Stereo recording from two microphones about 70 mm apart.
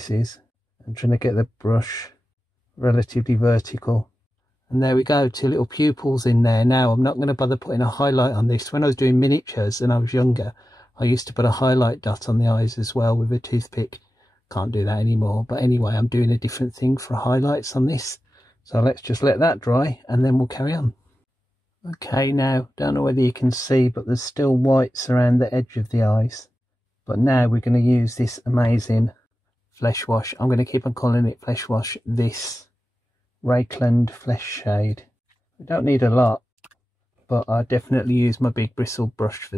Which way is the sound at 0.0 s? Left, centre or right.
Left.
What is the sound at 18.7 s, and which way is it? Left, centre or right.
Speech, left.